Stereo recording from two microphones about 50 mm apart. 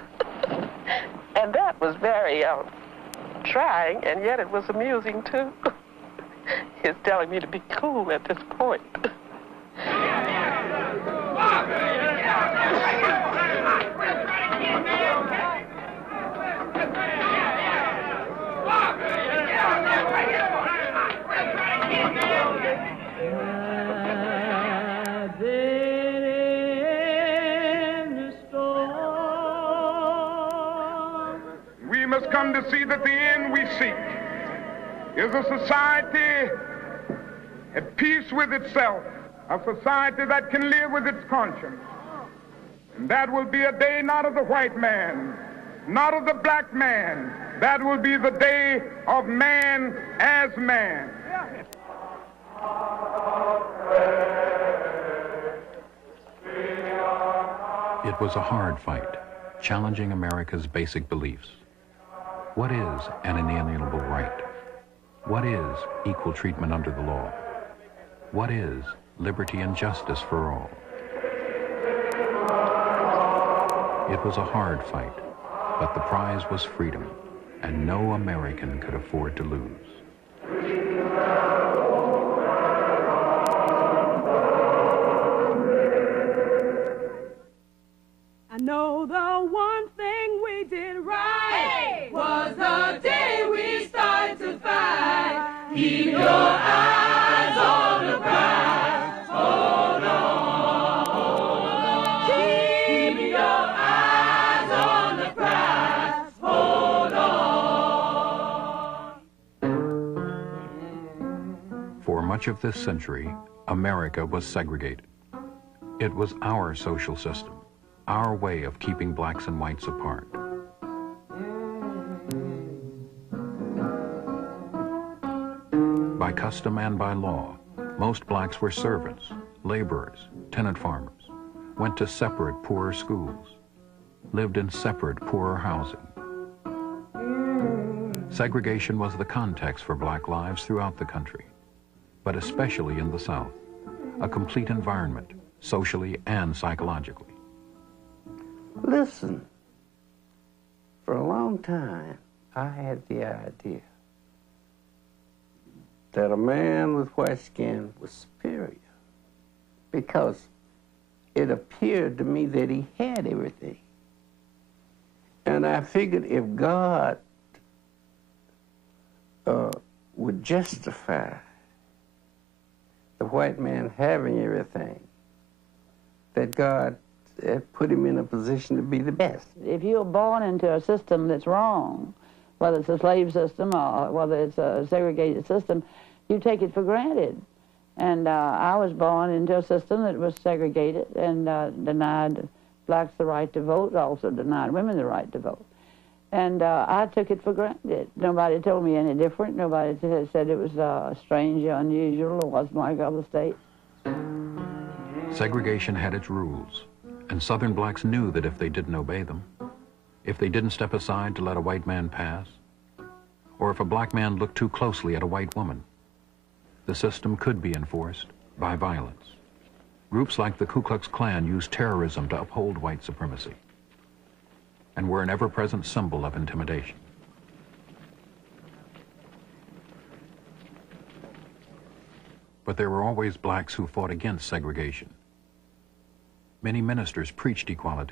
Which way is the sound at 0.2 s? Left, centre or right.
Centre.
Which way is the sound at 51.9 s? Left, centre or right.
Centre.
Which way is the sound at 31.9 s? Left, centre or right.
Centre.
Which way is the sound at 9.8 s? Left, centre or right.
Centre.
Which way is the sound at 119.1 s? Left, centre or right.
Centre.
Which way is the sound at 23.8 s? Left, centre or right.
Centre.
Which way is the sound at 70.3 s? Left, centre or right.
Centre.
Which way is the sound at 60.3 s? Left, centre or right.
Centre.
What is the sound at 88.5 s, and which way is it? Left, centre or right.
Female singing, centre.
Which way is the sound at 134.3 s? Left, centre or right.
Centre.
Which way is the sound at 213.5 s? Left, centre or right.
Centre.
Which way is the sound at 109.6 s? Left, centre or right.
Centre.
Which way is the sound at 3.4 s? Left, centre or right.
Centre.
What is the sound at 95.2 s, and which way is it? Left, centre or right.
Choir, centre.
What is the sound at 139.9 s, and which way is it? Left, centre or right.
A man's voice, centre.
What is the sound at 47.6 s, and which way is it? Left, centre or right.
A man's voice, centre.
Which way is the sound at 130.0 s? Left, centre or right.
Centre.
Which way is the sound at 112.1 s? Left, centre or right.
Centre.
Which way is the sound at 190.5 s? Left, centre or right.
Centre.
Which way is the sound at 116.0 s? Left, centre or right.
Centre.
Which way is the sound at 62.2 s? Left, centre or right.
Centre.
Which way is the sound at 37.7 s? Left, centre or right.
Centre.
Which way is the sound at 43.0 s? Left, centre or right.
Centre.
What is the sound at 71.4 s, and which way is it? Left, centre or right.
Chant, centre.